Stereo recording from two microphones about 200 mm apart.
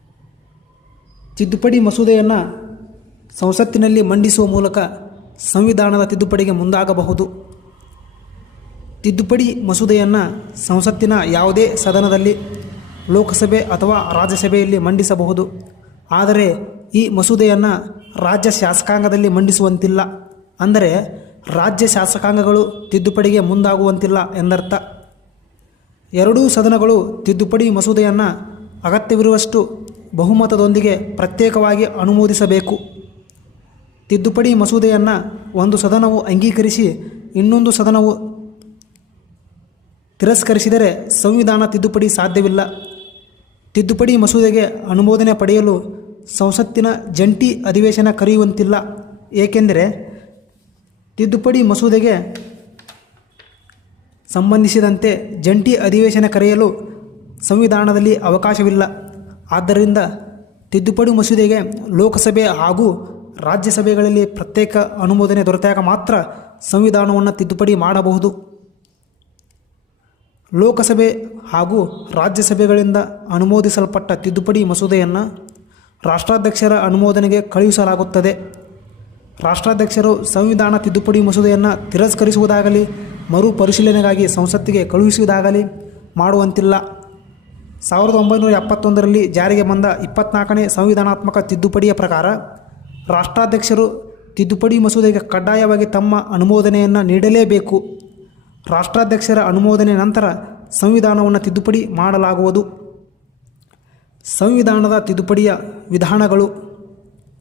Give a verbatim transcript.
ತಿದ್ದುಪಡಿ ಮಸೂದೆಯನ್ನು ಸಂಸತ್ತಿನಲ್ಲಿ ಮಂಡಿಸುವ ಮೂಲಕ ಸಂವಿಧಾನದ ತಿದ್ದುಪಡಿಗೆ ಮುಂದಾಗಬಹುದು. ತಿದ್ದುಪಡಿ ಮಸೂದೆಯನ್ನು ಸಂಸತ್ತಿನ ಯಾವುದೇ ಸದನದಲ್ಲಿ ಲೋಕಸಭೆ ಅಥವಾ ರಾಜ್ಯಸಭೆಯಲ್ಲಿ ಮಂಡಿಸಬಹುದು. ಆದರೆ ಈ ಮಸೂದೆಯನ್ನು ರಾಜ್ಯ ಶಾಸಕಾಂಗದಲ್ಲಿ ಮಂಡಿಸುವಂತಿಲ್ಲ. ಅಂದರೆ ರಾಜ್ಯ ಶಾಸಕಾಂಗಗಳು ತಿದ್ದುಪಡಿಗೆ ಮುಂದಾಗುವಂತಿಲ್ಲ ಎಂದರ್ಥ. ಎರಡೂ ಸದನಗಳು ತಿದ್ದುಪಡಿ ಮಸೂದೆಯನ್ನು ಅಗತ್ಯವಿರುವಷ್ಟು ಬಹುಮತದೊಂದಿಗೆ ಪ್ರತ್ಯೇಕವಾಗಿ ಅನುಮೋದಿಸಬೇಕು. ತಿದ್ದುಪಡಿ ಮಸೂದೆಯನ್ನು ಒಂದು ಸದನವು ಅಂಗೀಕರಿಸಿ ಇನ್ನೊಂದು ಸದನವು ತಿರಸ್ಕರಿಸಿದರೆ ಸಂವಿಧಾನ ತಿದ್ದುಪಡಿ ಸಾಧ್ಯವಿಲ್ಲ. ತಿದ್ದುಪಡಿ ಮಸೂದೆಗೆ ಅನುಮೋದನೆ ಪಡೆಯಲು ಸಂಸತ್ತಿನ ಜಂಟಿ ಅಧಿವೇಶನ ಕರೆಯುವಂತಿಲ್ಲ. ಏಕೆಂದರೆ ತಿದ್ದುಪಡಿ ಮಸೂದೆಗೆ ಸಂಬಂಧಿಸಿದಂತೆ ಜಂಟಿ ಅಧಿವೇಶನ ಕರೆಯಲು ಸಂವಿಧಾನದಲ್ಲಿ ಅವಕಾಶವಿಲ್ಲ. ಆದ್ದರಿಂದ ತಿದ್ದುಪಡಿ ಮಸೂದೆಗೆ ಲೋಕಸಭೆ ಹಾಗೂ ರಾಜ್ಯಸಭೆಗಳಲ್ಲಿ ಪ್ರತ್ಯೇಕ ಅನುಮೋದನೆ ದೊರೆತಾಗ ಮಾತ್ರ ಸಂವಿಧಾನವನ್ನು ತಿದ್ದುಪಡಿ ಮಾಡಬಹುದು. ಲೋಕಸಭೆ ಹಾಗೂ ರಾಜ್ಯಸಭೆಗಳಿಂದ ಅನುಮೋದಿಸಲ್ಪಟ್ಟ ತಿದ್ದುಪಡಿ ಮಸೂದೆಯನ್ನು ರಾಷ್ಟ್ರಾಧ್ಯಕ್ಷರ ಅನುಮೋದನೆಗೆ ಕಳುಹಿಸಲಾಗುತ್ತದೆ. ರಾಷ್ಟ್ರಾಧ್ಯಕ್ಷರು ಸಂವಿಧಾನ ತಿದ್ದುಪಡಿ ಮಸೂದೆಯನ್ನು ತಿರಸ್ಕರಿಸುವುದಾಗಲಿ ಮರುಪರಿಶೀಲನೆಗಾಗಿ ಸಂಸತ್ತಿಗೆ ಕಳುಹಿಸುವುದಾಗಲಿ ಮಾಡುವಂತಿಲ್ಲ. ಸಾವಿರದ ಒಂಬೈನೂರ ಎಪ್ಪತ್ತೊಂದರಲ್ಲಿ ಜಾರಿಗೆ ಬಂದ ಇಪ್ಪತ್ನಾಲ್ಕನೇ ಸಂವಿಧಾನಾತ್ಮಕ ತಿದ್ದುಪಡಿಯ ಪ್ರಕಾರ ರಾಷ್ಟ್ರಾಧ್ಯಕ್ಷರು ತಿದ್ದುಪಡಿ ಮಸೂದೆಗೆ ಕಡ್ಡಾಯವಾಗಿ ತಮ್ಮ ಅನುಮೋದನೆಯನ್ನು ನೀಡಲೇಬೇಕು. ರಾಷ್ಟ್ರಾಧ್ಯಕ್ಷರ ಅನುಮೋದನೆ ನಂತರ ಸಂವಿಧಾನವನ್ನು ತಿದ್ದುಪಡಿ ಮಾಡಲಾಗುವುದು. ಸಂವಿಧಾನದ ತಿದ್ದುಪಡಿಯ ವಿಧಾನಗಳು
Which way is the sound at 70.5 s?
60° left (ahead or behind).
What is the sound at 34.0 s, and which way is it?
A woman's voice, 60° left (ahead or behind).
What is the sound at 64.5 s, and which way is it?
A man's voice, 55° left (ahead or behind).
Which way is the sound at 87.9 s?
60° left (ahead or behind).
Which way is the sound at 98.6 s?
60° left (ahead or behind).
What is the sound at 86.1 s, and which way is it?
A man's voice, 55° left (ahead or behind).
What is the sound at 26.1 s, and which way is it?
A woman's voice, 60° left (ahead or behind).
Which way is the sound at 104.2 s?
60° left (ahead or behind).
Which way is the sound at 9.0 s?
60° left (ahead or behind).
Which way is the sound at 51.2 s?
60° left (ahead or behind).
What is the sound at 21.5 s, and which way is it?
A woman's voice, 60° left (ahead or behind).